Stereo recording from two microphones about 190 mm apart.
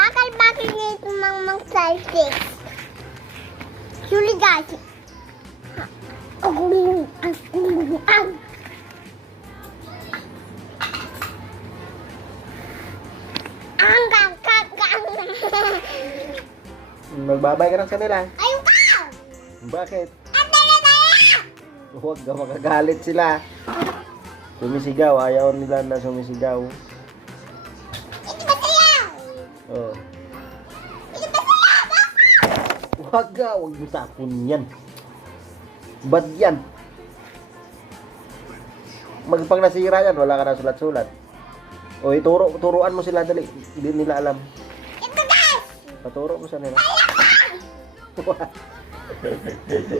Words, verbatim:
Bakal-bakal nito mang salsik. Suli guys. Ang kakang. Magbabay ka lang sa nila. Ayun ka! Bakit? Andali tayo! Huwag ka, makagalit sila. Sumisigaw, ayaw nila na sumisigaw. Ito ba sayaw? Oo. Ito ba sayaw? Huwag ka, huwag mo tapon yan. Bad yan. Magpag nasira yan, wala ka na sulat-sulat. O, ituro, turuan mo sila, dali. Hindi nila alam. Ito guys! Paturo mo sa nila.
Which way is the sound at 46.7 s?
20° left (ahead or behind).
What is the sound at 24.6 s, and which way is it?
Speech, 5° left (ahead or behind).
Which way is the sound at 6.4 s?
15° left (ahead or behind).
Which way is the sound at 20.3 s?
25° left (ahead or behind).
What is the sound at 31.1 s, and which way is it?
Baby laughter, 20° left (ahead or behind).